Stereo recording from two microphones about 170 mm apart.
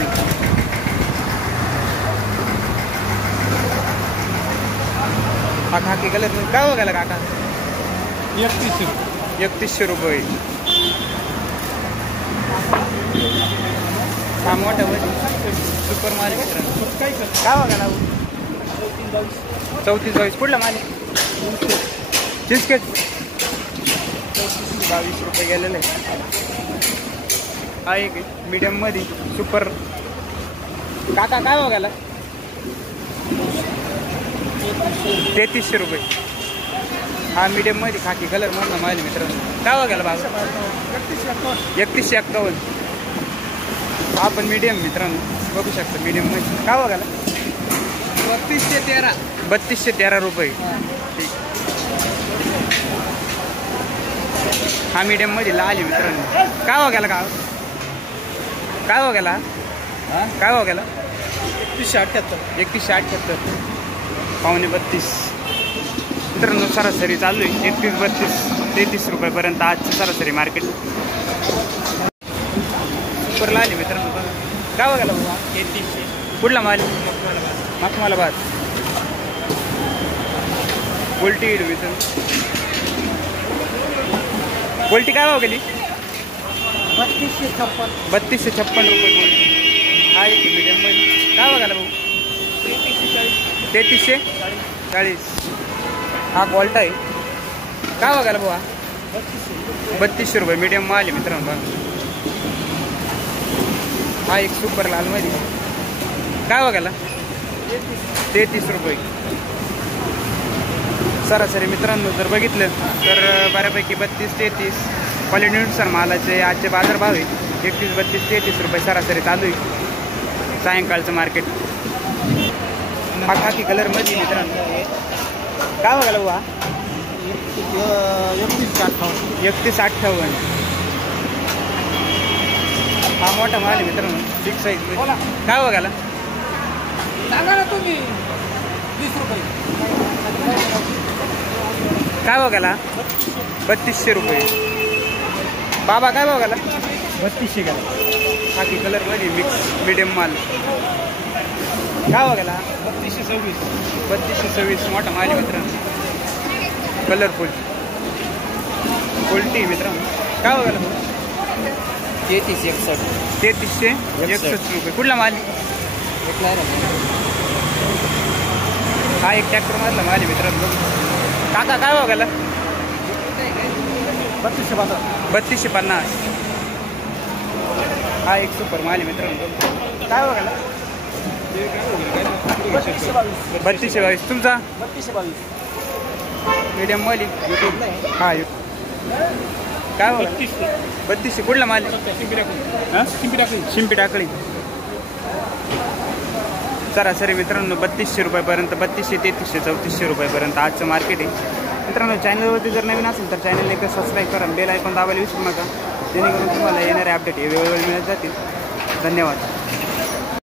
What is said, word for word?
काका की गलत काय हो गेला काका? एकतीसशे एकतीसशे रुपये. हा मोठा सुपर मार्केट काय हो गेला? चौतीस बावीस. कुठला माल चिस्केट बावीस रुपये गेलेले हा एक मीडियम मध्ये सुपर. काका काय हो गेला? तेहतीसशे रुपये. हा मीडियम मध्ये खाकी कलर म्हणून माझे मित्रांनो. काय हो गेला बाबा? एकतीसशे एक्कावन्न. हा पण मीडियम मित्रांनो बघू शकता मीडियम मध्ये. काय हो गेला? बत्तीसशे तेरा. बत्तीसशे तेरा रुपये. ठीक. हा मीडियम मध्ये लाल आहे मित्रांनो. काय हो गेला? का काय हो गेला? काय हो गेला? एकतीसशे अठ्ठ्याहत्तर. एकतीसशे अठ्ठ्याहत्तर पावणे बत्तीस. मित्रांनो सरासरी चालू आहे एकतीस बत्तीस तेहतीस रुपयापर्यंत आजची सरासरी मार्केट. सुपर लाल आहे मित्रांनो. काय हो गेला बाबा? तेहतीसशे. कुठला माल? मखमलाबाद. गोल्टी येईल मित्रांनो. गोल्टी काय भाव गेली? बत्तीसशे छप्पन. बत्तीसशे छप्पन रुपये गोल्टी. हा एक मीडियम मध्ये. काय बघायला भाऊ? तेहतीसशे चाळीस. तेहतीसशे चाळीस. हा क्वालिटी आहे. काय बघायला भाऊ? बत्तीसशे बत्तीसशे रुपये मीडियम माल आहे मित्रांनो. हा एक सुपर लाल मध्ये. काय बघायला? तेहतीस रुपये सरासरी मित्रांनो. जर बघितलं तर बऱ्यापैकी बत्तीस तेहतीस क्वालिटीनुसार मालाचे आजचे बाजारभाव आहे. एकतीस बत्तीस तेहतीस रुपये सरासरी चालू आहे सायंकाळचं मार्केट. हा खाकी कलरमध्ये मित्रांनो. काय बघायला बुवा? एकतीस अठ्ठावन्न. एकतीस अठ्ठावन्न. हा मोठा माल आहे मित्रांनो बिग साईज. काय बघायला? सांगा ना तुम्ही. वीस रुपये. काय बघायला? बत्तीसशे रुपये. बाबा काय बघायला? बत्तीसशे गेला. खाकी कलर मध्ये मिक्स मिडियम माल. काय बघायला? बत्तीसशे सव्वीस. बत्तीसशे सव्वीस मोठा माल मित्रांनो. कलरफुल क्वालिटी मित्रांनो. काय बघायला? तेहतीसशे एकसष्ट. तेहतीसशे एकसष्ट रुपये. कुठला माल? हा एक ट्रॅक्टर मधला माल मित्रांनो. काका काय बघायला? बत्तीसशे पन्नास. बत्तीसशे पन्नास. हा एक सुपर माल मित्रांनो. काय बघायला? बत्तीसशे बावीस. तुमचा? बत्तीसशे बावीस मीडियम माल. हा काय बघा? बत्तीसशे. कुठला माल? शिंपी टाकळी. शिंपी टाकळी. सरासरी मित्रांनो बत्तीसशे रुपयापर्यंत बत्तीसशे तेहतीसशे चौतीसशे रुपयापर्यंत आजचं मार्केट आहे मित्रांनो. चॅनलवरती जर नवीन असेल तर चॅनल एक सबस्क्राईब करा. बेल आयकॉन दाबायला विसरू नका जेणेकरून तुम्हाला येणारे अपडेट हे वेळोवेळी मिळत जातील. धन्यवाद.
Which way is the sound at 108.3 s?
10° left (ahead or behind).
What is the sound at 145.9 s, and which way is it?
Speech, 5° left (ahead or behind).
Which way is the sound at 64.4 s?
15° left (ahead or behind).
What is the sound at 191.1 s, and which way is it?
Speech, 10° left (ahead or behind).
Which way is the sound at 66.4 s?
10° left (ahead or behind).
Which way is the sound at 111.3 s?
15° left (ahead or behind).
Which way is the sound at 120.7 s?
5° left (ahead or behind).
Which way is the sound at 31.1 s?
25° left (ahead or behind).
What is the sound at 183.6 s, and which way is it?
Speech, 10° left (ahead or behind).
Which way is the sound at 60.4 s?
15° left (ahead or behind).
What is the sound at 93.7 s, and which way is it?
Speech, 15° left (ahead or behind).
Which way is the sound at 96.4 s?
15° left (ahead or behind).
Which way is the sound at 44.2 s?
10° left (ahead or behind).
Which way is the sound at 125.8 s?
20° left (ahead or behind).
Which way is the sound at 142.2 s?
10° left (ahead or behind).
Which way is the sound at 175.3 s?
10° left (ahead or behind).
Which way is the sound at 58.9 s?
20° left (ahead or behind).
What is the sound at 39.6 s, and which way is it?
Speech, 5° left (ahead or behind).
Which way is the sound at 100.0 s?
5° left (ahead or behind).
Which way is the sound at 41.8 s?
10° left (ahead or behind).